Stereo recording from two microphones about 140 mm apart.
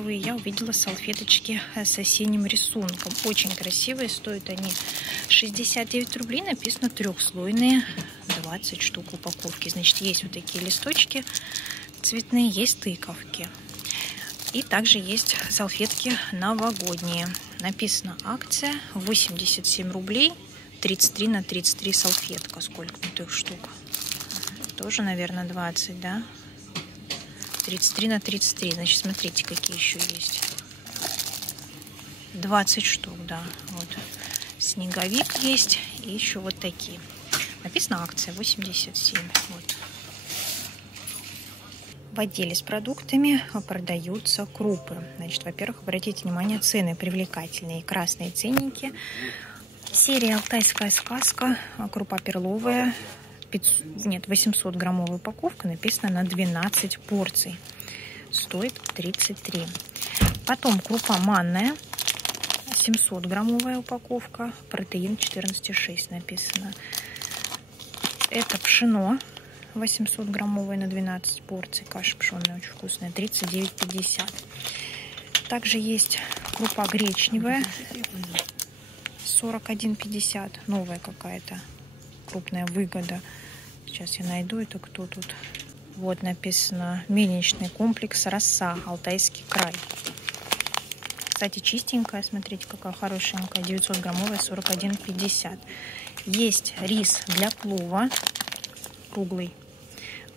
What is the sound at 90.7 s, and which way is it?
Crumpling, 10° left (ahead or behind).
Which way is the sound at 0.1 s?
5° left (ahead or behind).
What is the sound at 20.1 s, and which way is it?
Speech, 20° left (ahead or behind).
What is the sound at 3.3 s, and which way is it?
Speech, 5° left (ahead or behind).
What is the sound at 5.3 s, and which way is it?
Speech, 10° left (ahead or behind).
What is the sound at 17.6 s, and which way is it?
Speech, 5° right (ahead or behind).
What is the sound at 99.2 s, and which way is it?
Speech, 5° left (ahead or behind).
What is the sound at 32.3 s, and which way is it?
Speech, 15° left (ahead or behind).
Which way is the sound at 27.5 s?
10° left (ahead or behind).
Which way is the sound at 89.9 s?
25° left (ahead or behind).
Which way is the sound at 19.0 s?
10° left (ahead or behind).